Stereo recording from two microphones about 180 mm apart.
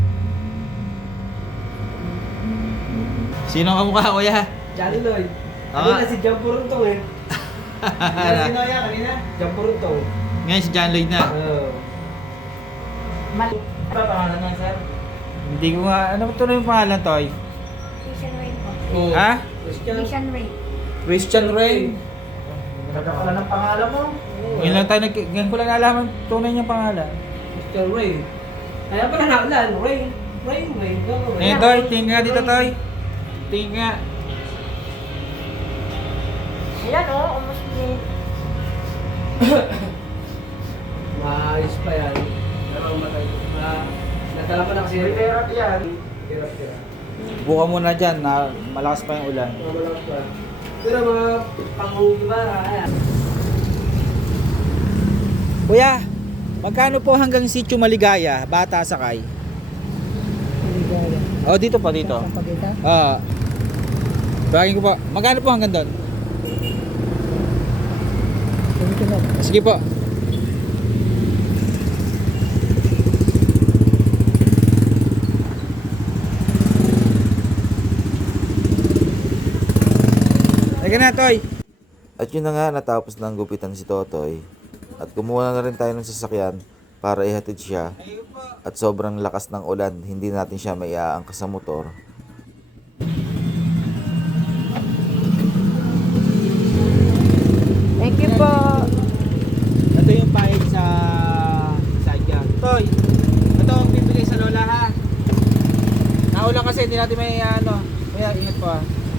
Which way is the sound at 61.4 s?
55° right (ahead or behind).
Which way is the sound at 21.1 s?
20° right (ahead or behind).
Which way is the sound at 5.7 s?
Centre (ahead or behind).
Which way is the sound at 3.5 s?
5° left (ahead or behind).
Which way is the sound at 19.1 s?
5° right (ahead or behind).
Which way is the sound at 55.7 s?
40° right (ahead or behind).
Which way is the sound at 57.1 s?
50° right (ahead or behind).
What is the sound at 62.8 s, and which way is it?
Speech, 45° right (ahead or behind).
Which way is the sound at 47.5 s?
15° right (ahead or behind).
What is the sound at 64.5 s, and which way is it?
Speech, 45° right (ahead or behind).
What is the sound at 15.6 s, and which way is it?
Speech, 10° right (ahead or behind).